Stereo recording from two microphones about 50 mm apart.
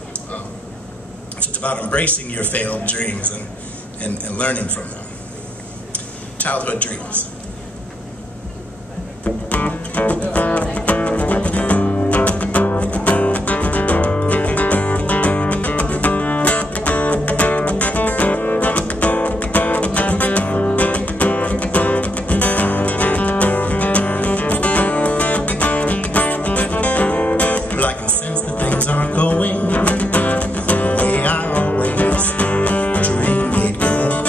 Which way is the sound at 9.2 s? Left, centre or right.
Left.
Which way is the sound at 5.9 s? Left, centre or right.
Left.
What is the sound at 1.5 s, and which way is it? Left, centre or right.
Speech, left.